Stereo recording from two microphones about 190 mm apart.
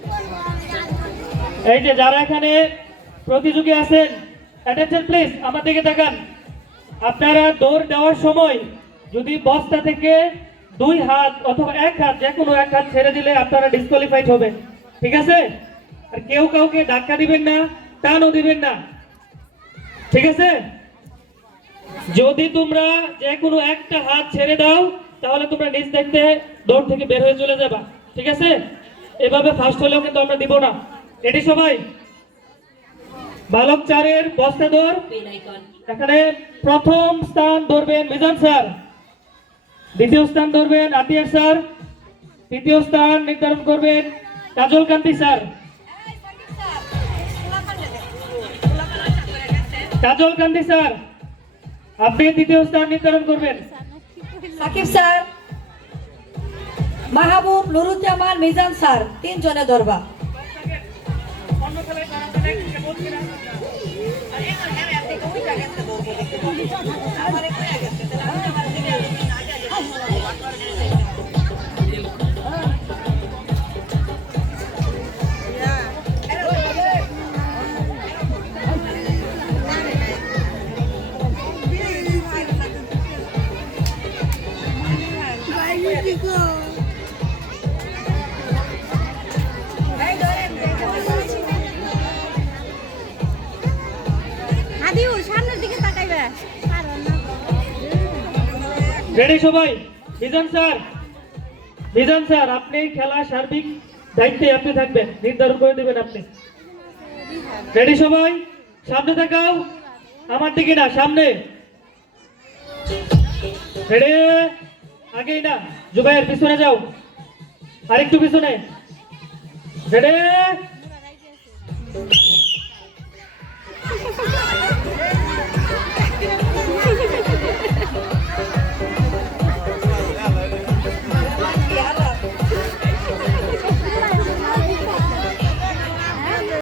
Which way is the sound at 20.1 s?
50° left (ahead or behind).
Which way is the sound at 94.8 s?
50° right (ahead or behind).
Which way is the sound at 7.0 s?
40° left (ahead or behind).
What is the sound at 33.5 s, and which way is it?
Speech, 65° left (ahead or behind).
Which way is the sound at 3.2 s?
40° left (ahead or behind).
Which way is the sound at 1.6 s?
40° left (ahead or behind).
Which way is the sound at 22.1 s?
40° left (ahead or behind).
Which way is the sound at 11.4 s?
40° left (ahead or behind).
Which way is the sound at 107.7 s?
60° left (ahead or behind).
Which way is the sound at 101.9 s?
60° left (ahead or behind).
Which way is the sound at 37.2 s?
35° left (ahead or behind).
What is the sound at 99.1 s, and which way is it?
Speech, 60° left (ahead or behind).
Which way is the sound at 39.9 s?
45° left (ahead or behind).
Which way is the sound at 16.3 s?
55° left (ahead or behind).